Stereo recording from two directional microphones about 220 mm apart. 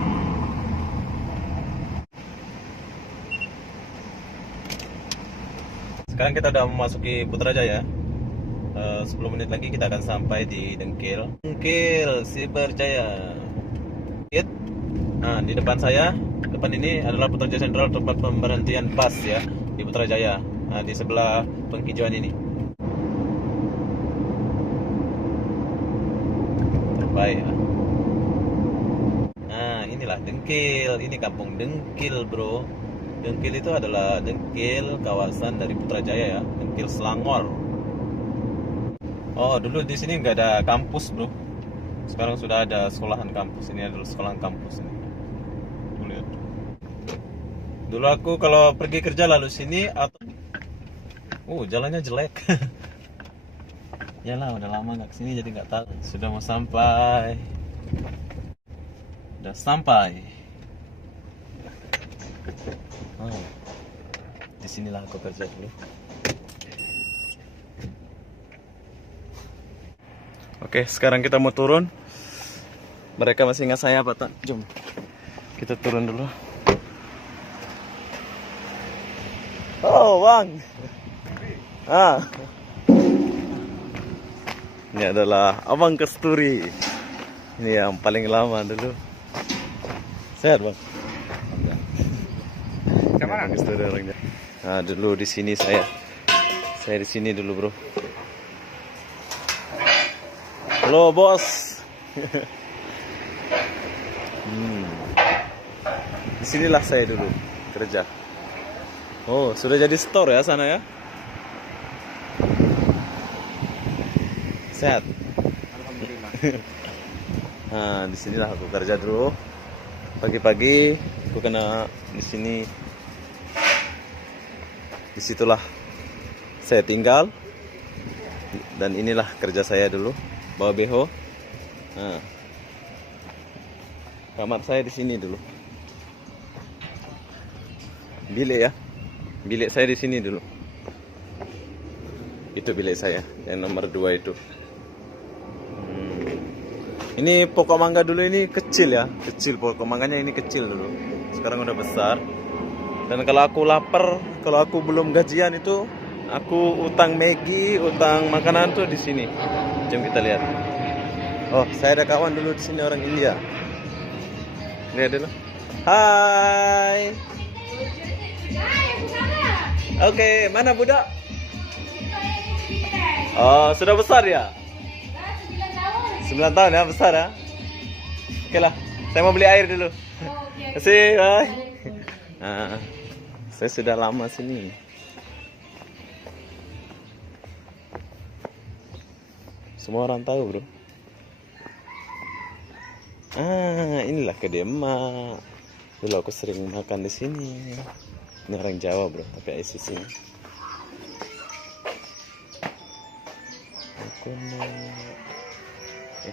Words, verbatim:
Sekarang kita udah memasuki Putrajaya. uh, sepuluh menit lagi kita akan sampai di Dengkil. Dengkil Siberjaya. Nah, di depan saya, depan ini adalah Putrajaya Sentral, tempat pemberhentian bus ya di Putrajaya. Nah, di sebelah penghijauan ini. Terbaik ya. Nah, inilah Dengkil. Ini kampung Dengkil, bro. Dengkil itu adalah Dengkil, kawasan dari Putrajaya ya, Dengkil Selangor. Oh, dulu di sini nggak ada kampus, bro. Sekarang sudah ada sekolahan kampus. Ini adalah sekolahan kampus ini. Lihat. Dulu aku kalau pergi kerja lalu sini atau, uh, jalannya jelek. Yalah, udah lama nggak kesini jadi nggak tahu. Sudah mau sampai. Udah sampai. Oh, disinilah aku kerja dulu. Oke, sekarang kita mau turun. Mereka masih ingat saya apa tak? Jom, kita turun dulu. Oh, bang. Ah, ini adalah Abang Kasturi. Ini yang paling lama dulu. Sehat, bang? Nah, dulu di sini saya, saya di sini dulu, bro. Halo, bos. hmm. Disinilah saya dulu kerja. Oh, sudah jadi store ya sana ya? Sehat. Alhamdulillah. Nah, disinilah aku kerja dulu. Pagi-pagi aku kena di sini. Disitulah saya tinggal, dan inilah kerja saya dulu, bawa beho. Nah, kamar saya di sini dulu, bilik ya, bilik saya di sini dulu. Itu bilik saya yang nomor dua itu. Hmm. Ini pokok mangga dulu ini kecil ya, kecil pokok mangganya ini kecil dulu. Sekarang udah besar. Dan kalau aku lapar, kalau aku belum gajian itu, aku utang Maggi, utang makanan tuh di sini. Jom kita lihat. Oh, saya ada kawan dulu di sini orang India. Lihat dulu. Hai. Oke, okay, mana budak? Oh, sudah besar ya? sembilan tahun ya, besar ya? Oke lah, saya mau beli air dulu. Terima kasih, bye. Nah, saya sudah lama sini. Semua orang tahu, bro. Ah, inilah kedai emak. Dulu aku sering makan di sini. Ini orang Jawa, bro, tapi I C C. Aku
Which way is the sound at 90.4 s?
25° left (ahead or behind).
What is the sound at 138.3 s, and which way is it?
A man's voice, 15° left (ahead or behind).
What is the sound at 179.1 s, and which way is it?
A man's voice, 10° left (ahead or behind).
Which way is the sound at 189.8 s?
20° left (ahead or behind).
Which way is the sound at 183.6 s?
15° left (ahead or behind).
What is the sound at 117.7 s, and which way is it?
Speech, 20° left (ahead or behind).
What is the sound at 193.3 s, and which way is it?
Speech, 30° left (ahead or behind).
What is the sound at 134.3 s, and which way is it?
Speech, 25° left (ahead or behind).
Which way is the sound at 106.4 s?
15° left (ahead or behind).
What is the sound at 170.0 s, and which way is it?
Speech, 40° left (ahead or behind).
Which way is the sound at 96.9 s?
5° right (ahead or behind).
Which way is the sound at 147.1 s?
20° left (ahead or behind).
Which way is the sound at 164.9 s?
10° left (ahead or behind).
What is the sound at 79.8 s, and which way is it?
Speech, 15° left (ahead or behind).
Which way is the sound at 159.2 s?
20° left (ahead or behind).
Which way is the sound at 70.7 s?
5° left (ahead or behind).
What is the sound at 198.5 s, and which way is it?
Speech, 25° left (ahead or behind).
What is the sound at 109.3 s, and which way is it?
Speech, 15° left (ahead or behind).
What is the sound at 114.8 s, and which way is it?
Speech, 30° left (ahead or behind).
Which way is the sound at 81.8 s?
15° left (ahead or behind).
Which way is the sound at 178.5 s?
25° left (ahead or behind).